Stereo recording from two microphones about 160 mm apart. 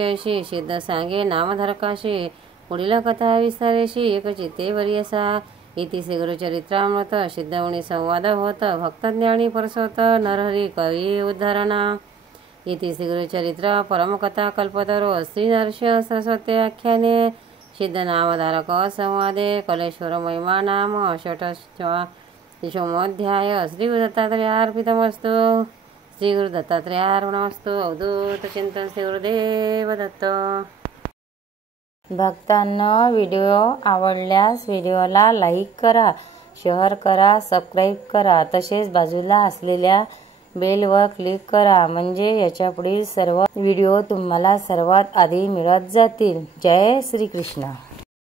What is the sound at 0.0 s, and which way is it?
A woman's voice, 35° right (ahead or behind).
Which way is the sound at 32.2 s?
25° left (ahead or behind).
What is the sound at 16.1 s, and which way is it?
Speech, 30° right (ahead or behind).